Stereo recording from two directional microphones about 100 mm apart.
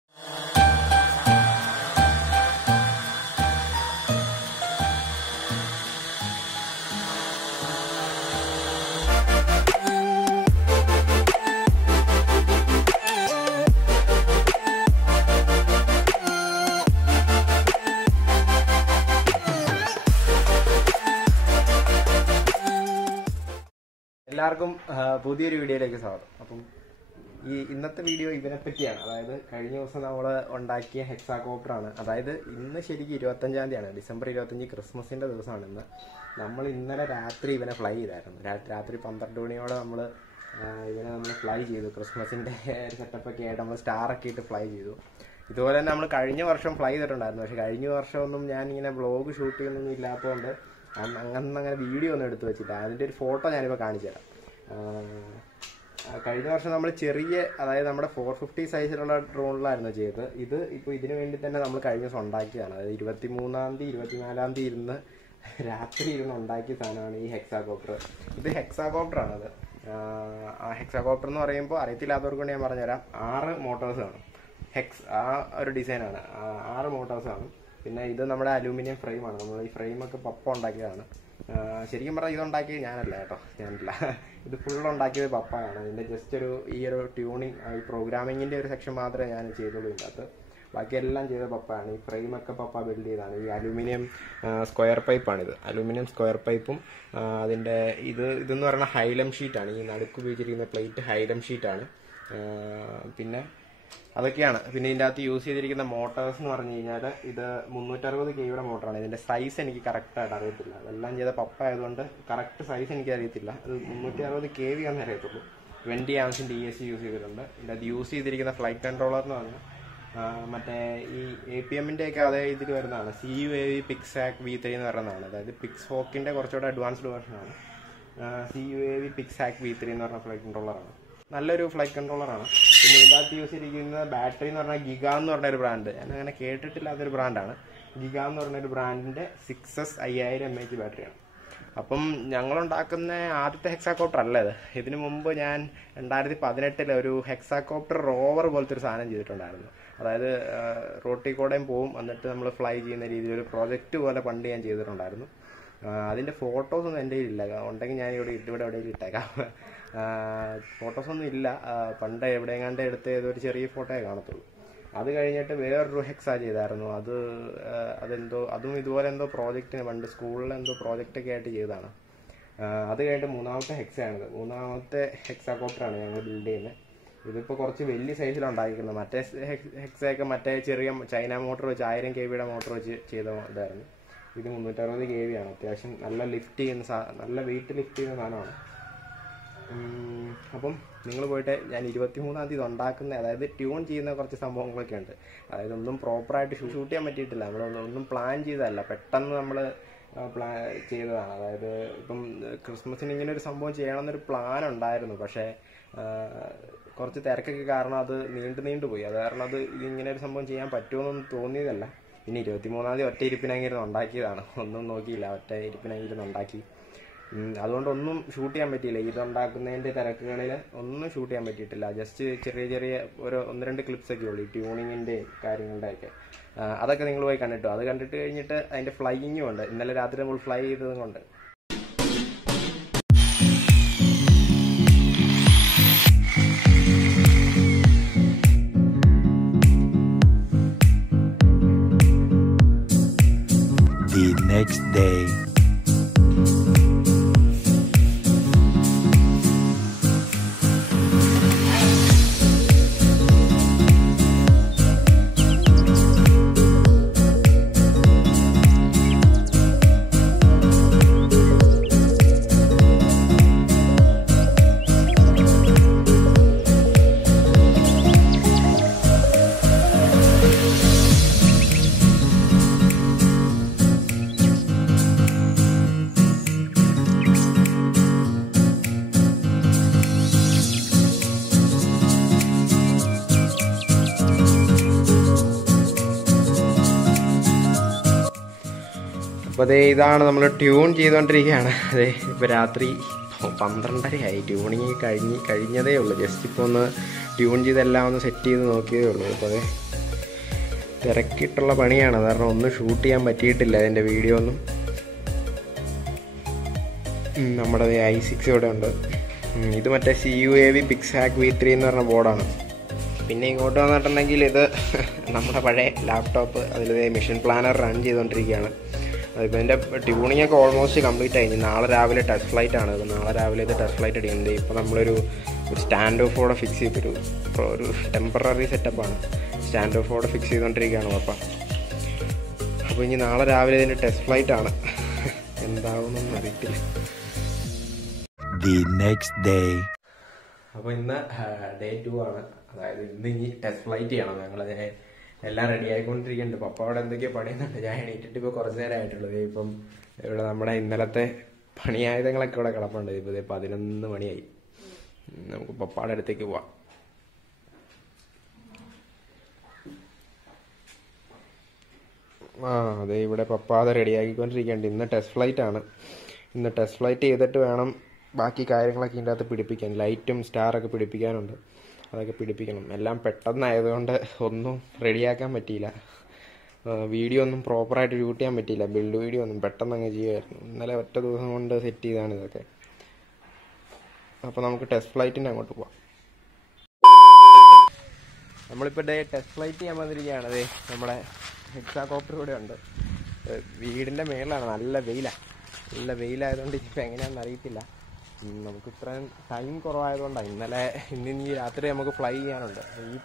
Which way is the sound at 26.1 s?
20° left (ahead or behind).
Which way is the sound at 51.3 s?
35° left (ahead or behind).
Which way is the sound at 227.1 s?
25° left (ahead or behind).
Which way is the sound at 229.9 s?
15° left (ahead or behind).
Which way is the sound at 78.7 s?
20° left (ahead or behind).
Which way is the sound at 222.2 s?
30° left (ahead or behind).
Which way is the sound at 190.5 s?
30° left (ahead or behind).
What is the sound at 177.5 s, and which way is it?
Speech, 30° left (ahead or behind).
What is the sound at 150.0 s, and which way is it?
A man's voice, 20° left (ahead or behind).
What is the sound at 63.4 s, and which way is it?
Speech, 30° left (ahead or behind).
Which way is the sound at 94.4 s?
20° right (ahead or behind).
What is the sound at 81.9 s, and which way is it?
A man's voice, centre (ahead or behind).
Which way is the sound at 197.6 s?
30° left (ahead or behind).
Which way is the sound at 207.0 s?
25° left (ahead or behind).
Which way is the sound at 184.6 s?
20° left (ahead or behind).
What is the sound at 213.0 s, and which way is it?
Speech, 30° left (ahead or behind).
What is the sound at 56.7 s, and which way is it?
Speech, 10° left (ahead or behind).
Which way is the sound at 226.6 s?
15° left (ahead or behind).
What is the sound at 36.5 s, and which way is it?
Speech, 40° left (ahead or behind).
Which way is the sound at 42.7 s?
35° left (ahead or behind).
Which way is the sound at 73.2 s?
15° left (ahead or behind).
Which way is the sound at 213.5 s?
25° left (ahead or behind).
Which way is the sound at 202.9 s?
25° left (ahead or behind).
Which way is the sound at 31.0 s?
30° left (ahead or behind).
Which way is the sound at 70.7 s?
Centre (ahead or behind).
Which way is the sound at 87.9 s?
15° left (ahead or behind).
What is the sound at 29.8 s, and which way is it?
Speech, 20° left (ahead or behind).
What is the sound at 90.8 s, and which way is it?
Speech, 20° left (ahead or behind).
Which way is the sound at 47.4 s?
30° left (ahead or behind).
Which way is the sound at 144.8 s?
10° left (ahead or behind).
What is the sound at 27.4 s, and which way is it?
Speech, 20° left (ahead or behind).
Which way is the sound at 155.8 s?
25° left (ahead or behind).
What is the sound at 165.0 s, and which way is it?
A man's voice, 20° left (ahead or behind).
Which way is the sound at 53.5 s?
15° left (ahead or behind).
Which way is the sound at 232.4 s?
Centre (ahead or behind).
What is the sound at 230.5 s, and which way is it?
Speech, 25° left (ahead or behind).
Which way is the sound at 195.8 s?
20° left (ahead or behind).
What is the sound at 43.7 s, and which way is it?
Speech, 20° left (ahead or behind).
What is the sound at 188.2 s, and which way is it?
Speech, 25° left (ahead or behind).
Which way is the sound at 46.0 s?
15° left (ahead or behind).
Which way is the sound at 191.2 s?
20° left (ahead or behind).